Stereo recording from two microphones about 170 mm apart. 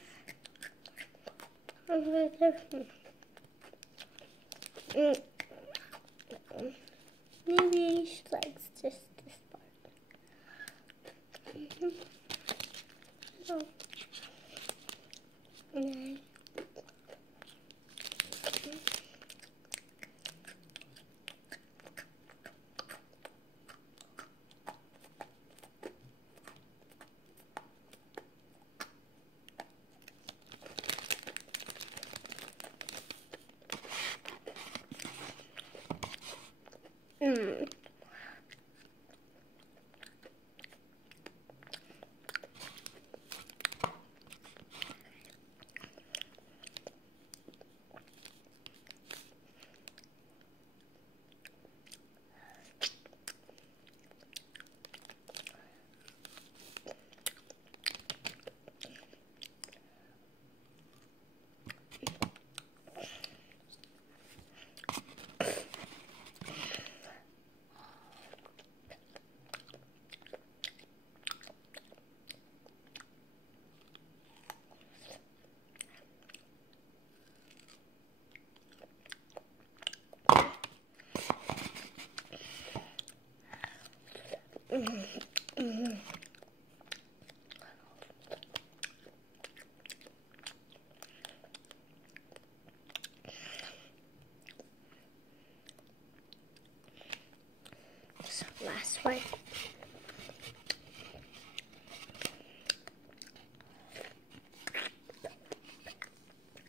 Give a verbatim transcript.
Maybe she likes just this part. Mm-hmm. Oh. Nine. Mm. Mm-hmm. Mm-hmm. So last one.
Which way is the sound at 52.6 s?
Centre (ahead or behind).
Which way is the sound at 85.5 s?
15° left (ahead or behind).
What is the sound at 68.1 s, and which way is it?
Biting, 5° left (ahead or behind).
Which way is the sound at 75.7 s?
5° left (ahead or behind).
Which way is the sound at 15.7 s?
Centre (ahead or behind).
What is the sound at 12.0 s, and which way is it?
Crumpling, 30° right (ahead or behind).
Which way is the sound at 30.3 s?
30° right (ahead or behind).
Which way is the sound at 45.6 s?
10° left (ahead or behind).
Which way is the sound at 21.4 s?
Centre (ahead or behind).